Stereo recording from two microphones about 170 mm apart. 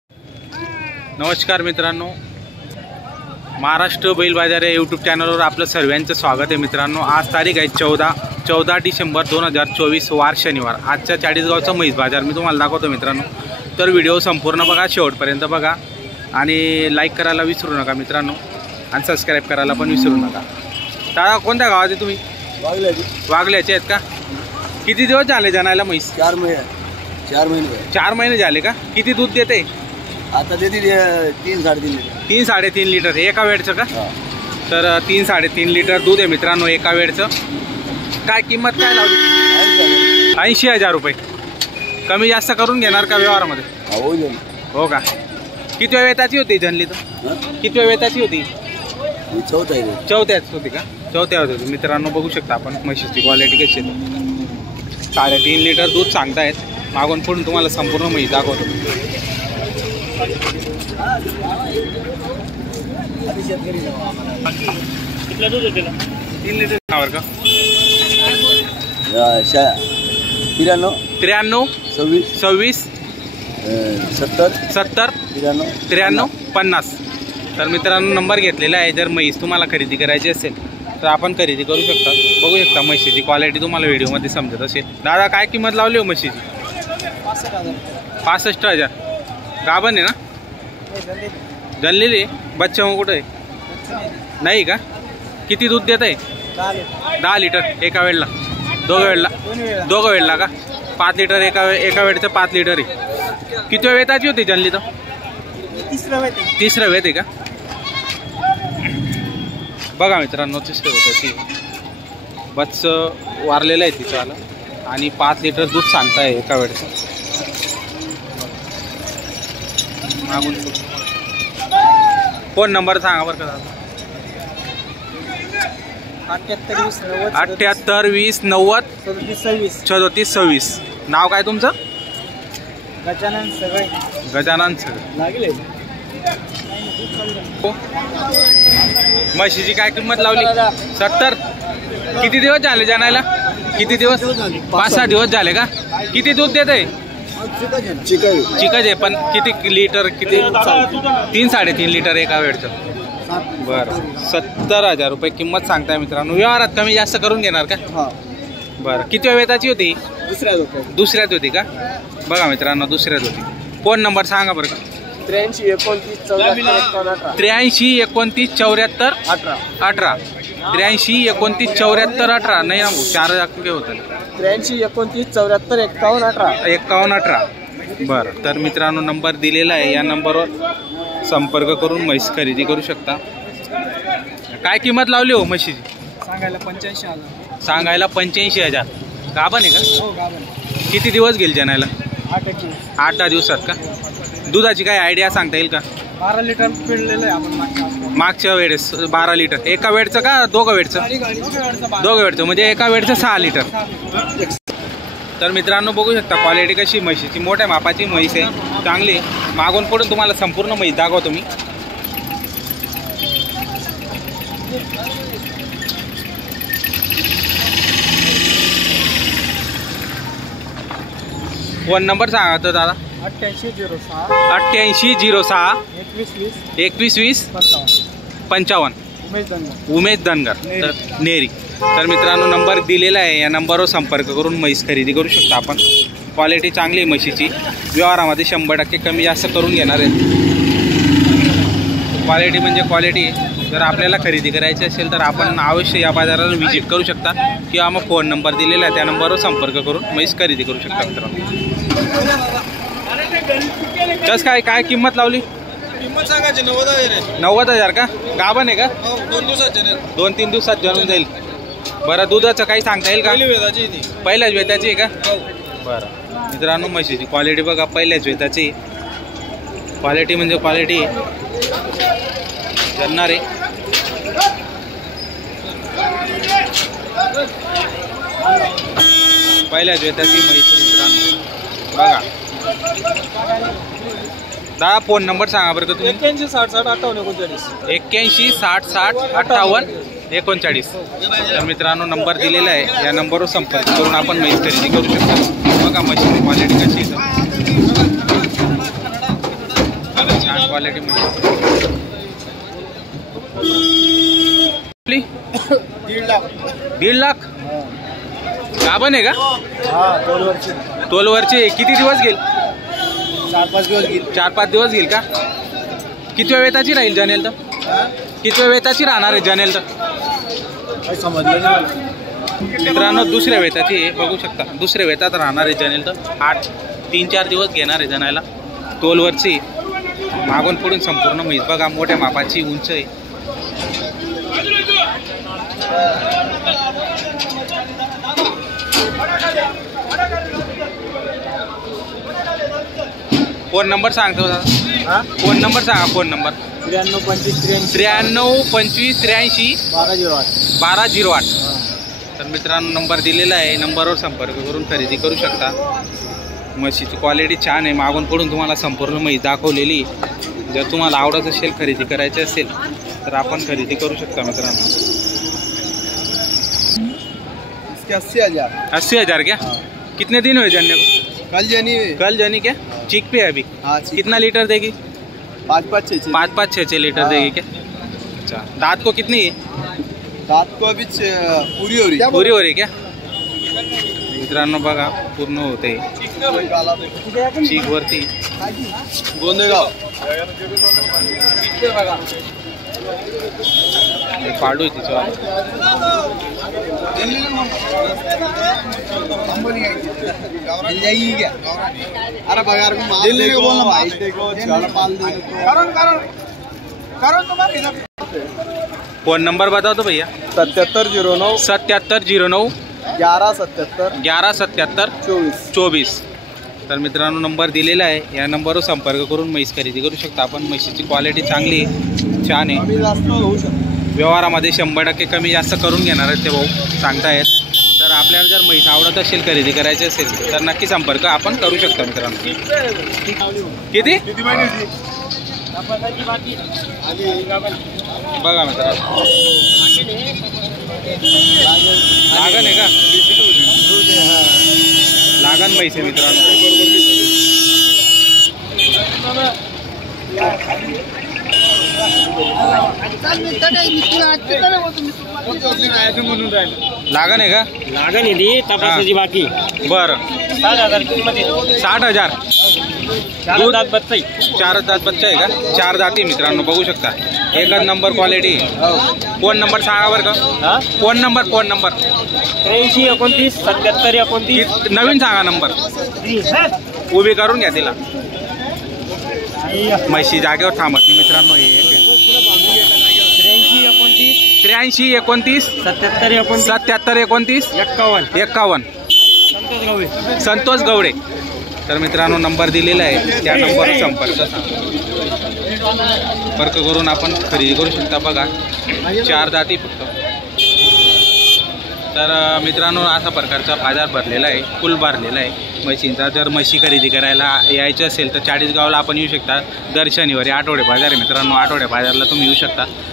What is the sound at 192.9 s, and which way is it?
Speech, 5° right (ahead or behind).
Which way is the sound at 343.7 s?
Centre (ahead or behind).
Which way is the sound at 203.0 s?
10° right (ahead or behind).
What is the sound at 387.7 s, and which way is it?
Speech, 15° right (ahead or behind).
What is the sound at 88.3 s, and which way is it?
Speech, 5° right (ahead or behind).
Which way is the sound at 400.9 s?
80° right.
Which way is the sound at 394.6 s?
Centre (ahead or behind).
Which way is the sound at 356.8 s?
10° right (ahead or behind).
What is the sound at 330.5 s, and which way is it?
A man's voice, 10° right (ahead or behind).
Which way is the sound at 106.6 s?
5° right (ahead or behind).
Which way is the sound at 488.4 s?
15° right (ahead or behind).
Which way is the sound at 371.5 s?
90° right.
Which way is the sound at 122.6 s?
10° right (ahead or behind).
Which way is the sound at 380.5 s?
85° right.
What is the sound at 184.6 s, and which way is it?
Speech, 5° right (ahead or behind).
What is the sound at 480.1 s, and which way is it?
Speech, 10° right (ahead or behind).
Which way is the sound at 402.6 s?
90° right.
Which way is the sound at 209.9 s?
5° right (ahead or behind).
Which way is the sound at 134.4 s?
10° right (ahead or behind).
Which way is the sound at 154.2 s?
5° right (ahead or behind).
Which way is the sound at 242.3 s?
5° right (ahead or behind).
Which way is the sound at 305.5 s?
80° right.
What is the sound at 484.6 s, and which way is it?
Speech, 5° right (ahead or behind).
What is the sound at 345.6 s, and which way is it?
Speech, centre (ahead or behind).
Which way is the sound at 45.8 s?
15° right (ahead or behind).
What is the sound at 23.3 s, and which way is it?
Speech, 5° right (ahead or behind).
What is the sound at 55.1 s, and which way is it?
Speech, centre (ahead or behind).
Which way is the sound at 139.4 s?
10° right (ahead or behind).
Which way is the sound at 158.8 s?
10° right (ahead or behind).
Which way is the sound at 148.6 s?
Centre (ahead or behind).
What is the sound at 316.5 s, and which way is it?
Speech, 10° right (ahead or behind).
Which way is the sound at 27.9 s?
10° right (ahead or behind).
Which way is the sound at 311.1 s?
Centre (ahead or behind).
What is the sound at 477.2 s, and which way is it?
Speech, 5° right (ahead or behind).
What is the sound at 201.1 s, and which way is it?
Speech, 55° right (ahead or behind).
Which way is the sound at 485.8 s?
35° right (ahead or behind).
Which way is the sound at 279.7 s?
5° right (ahead or behind).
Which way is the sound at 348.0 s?
5° right (ahead or behind).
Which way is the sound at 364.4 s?
90° right.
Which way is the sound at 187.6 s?
5° right (ahead or behind).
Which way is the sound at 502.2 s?
5° right (ahead or behind).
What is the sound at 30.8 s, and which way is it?
Speech, 90° right.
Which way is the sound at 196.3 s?
50° right (ahead or behind).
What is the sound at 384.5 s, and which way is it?
Speech, 10° right (ahead or behind).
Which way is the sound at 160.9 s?
5° right (ahead or behind).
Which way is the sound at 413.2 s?
35° right (ahead or behind).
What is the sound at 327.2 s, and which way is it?
Speech, 5° left (ahead or behind).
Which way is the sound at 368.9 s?
5° right (ahead or behind).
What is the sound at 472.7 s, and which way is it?
Speech, 15° right (ahead or behind).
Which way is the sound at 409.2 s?
Centre (ahead or behind).